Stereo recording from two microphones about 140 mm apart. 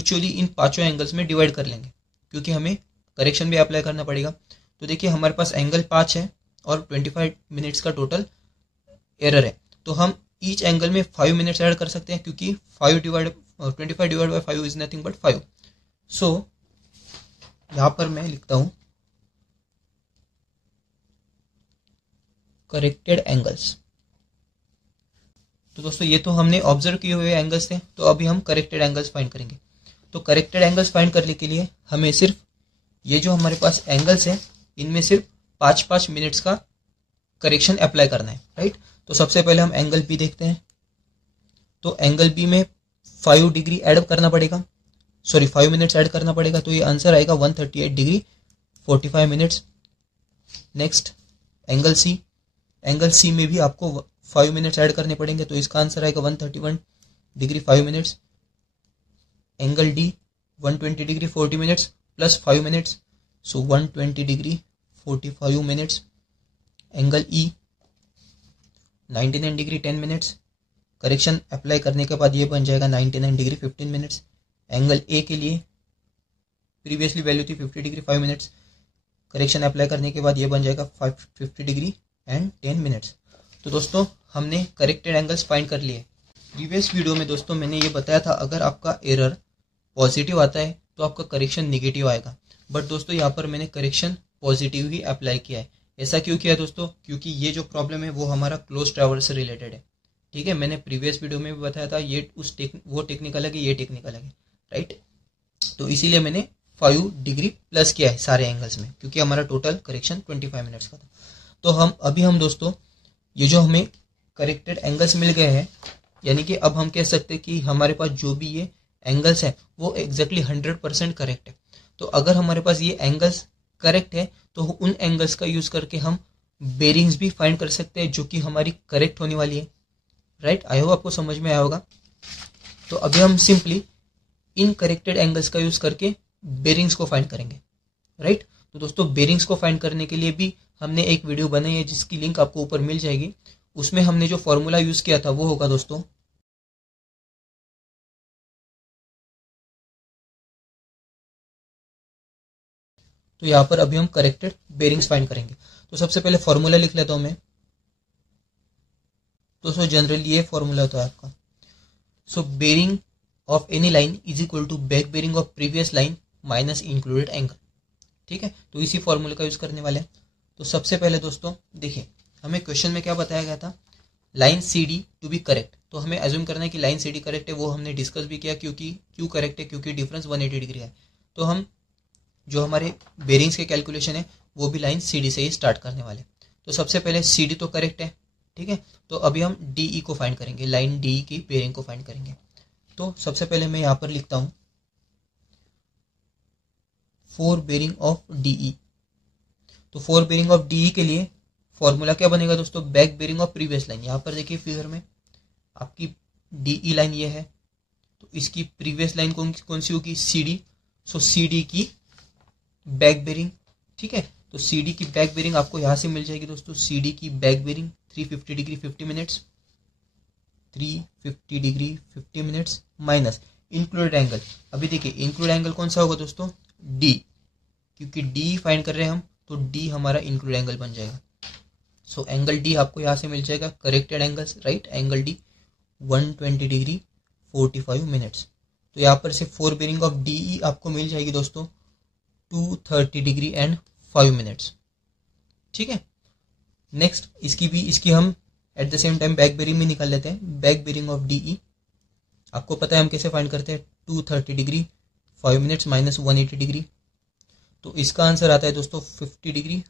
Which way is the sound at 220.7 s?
25° left (ahead or behind).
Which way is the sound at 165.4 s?
10° left (ahead or behind).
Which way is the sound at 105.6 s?
20° left (ahead or behind).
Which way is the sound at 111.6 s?
25° left (ahead or behind).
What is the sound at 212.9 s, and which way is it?
Speech, 5° left (ahead or behind).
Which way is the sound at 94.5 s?
5° right (ahead or behind).